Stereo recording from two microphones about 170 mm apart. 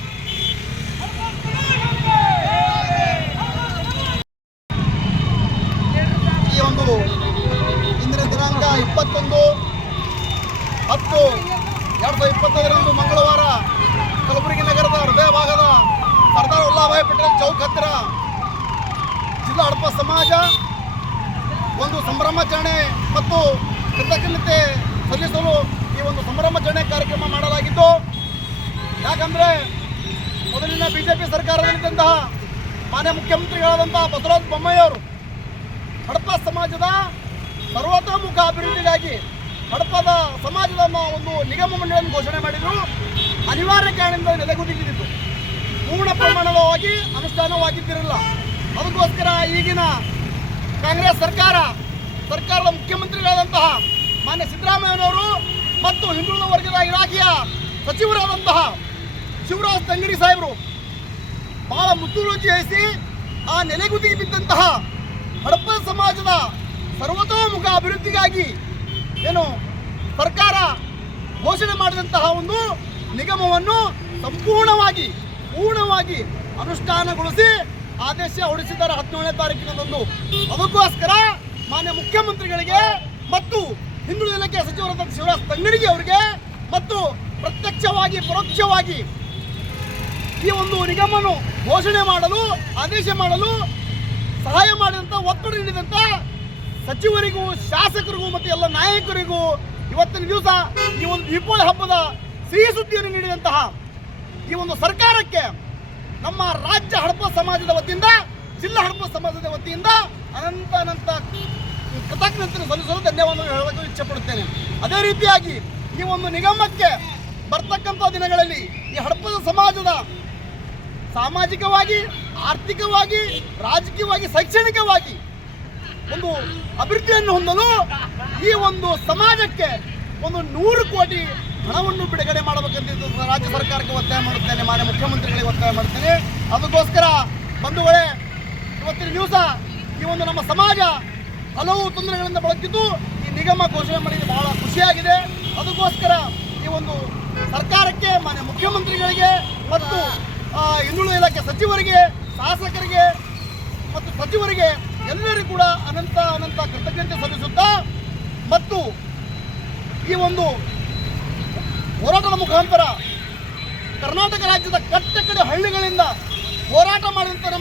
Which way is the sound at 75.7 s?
10° right (ahead or behind).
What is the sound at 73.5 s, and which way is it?
Speech, 5° right (ahead or behind).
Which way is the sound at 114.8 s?
Centre (ahead or behind).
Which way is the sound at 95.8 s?
10° right (ahead or behind).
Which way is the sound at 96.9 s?
10° right (ahead or behind).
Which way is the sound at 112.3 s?
5° right (ahead or behind).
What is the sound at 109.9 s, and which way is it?
A man's voice, 10° right (ahead or behind).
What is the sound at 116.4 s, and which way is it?
A man's voice, 5° right (ahead or behind).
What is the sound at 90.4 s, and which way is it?
Speech, 5° right (ahead or behind).